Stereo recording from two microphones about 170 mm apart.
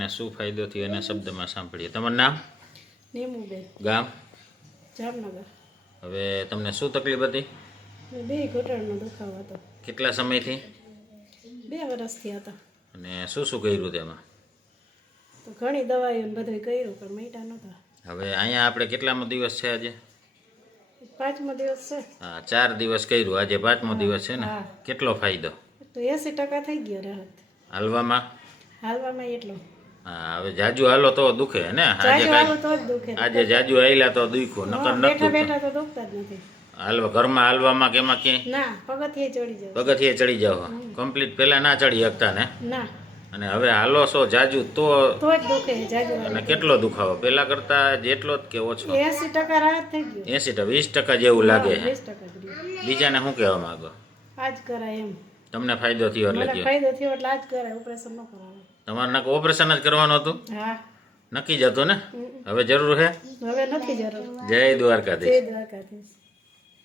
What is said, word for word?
શું ફાયદો થયો એના શબ્દમાં સાંભળીએ. તમારું નામ? નેમુબેન. ગામ? જામનગર. હવે તમને શું તકલીફ હતી? બે ઘૂંટણનો દુખાવો હતો. કેટલા સમયથી? બે વર્ષથી હતા. અને શું શું કર્યું તેમાં? તો ઘણી દવાઈઓ ને બધું કર્યું પણ મટ્યા નહોતા. હવે અહીંયા આપણે કેટલામો દિવસ છે આજે? પાંચમો દિવસ છે. હા, ચાર દિવસ કર્યું, આજે પાંચમો દિવસ છે ને. કેટલો ફાયદો? તો એસી ટકા થઈ ગયો રાહત. હાલવામાં? હાલવામાં એટલો. હા, હવે જાજુ હાલો તો દુખે ને. આજે આજે જાજુ હાલ્યા તો દુખ્યું, નકર બેઠા બેઠા તો દુખતા જ નથી. હાલવા ઘરમાં હાલવામાં કેમાં ક્યાંય ના, પગથિયે ચડી જાવ. પગથિયે ચડી જાવ કમ્પ્લીટ. પેલા ના ચડી શકતા ને? ના. અને હવે હાલો છો જાજુ તો તો જ દુખે જાજુ. અને કેટલો દુખાવો પેલા કરતા જેટલો જ કે ઓછો? એસી ટકા રાહત થઈ ગયો. એસી ટકા વીસ ટકા જેવું લાગે છે. વીસ ટકા. બીજાને શું કહેવા માંગો? આજ કરાય એમ. તમને ફાયદો થયો એટલે મને ફાયદો થયો એટલે આજ કરાય, ઓપરેશન ન કરાવે. તમારે નાક ઓપરેશન જ કરવાનું હતું? હા, નક્કી જ હતું ને. હવે જરૂર છે? હવે નથી જરૂર. જય દ્વારકાધીશ. જય દ્વારકાધીશ.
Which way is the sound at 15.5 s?
15° right (ahead or behind).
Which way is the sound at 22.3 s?
5° right (ahead or behind).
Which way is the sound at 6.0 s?
5° right (ahead or behind).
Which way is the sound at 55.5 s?
5° right (ahead or behind).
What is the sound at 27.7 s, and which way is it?
Speech, 5° right (ahead or behind).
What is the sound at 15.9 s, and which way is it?
Speech, centre (ahead or behind).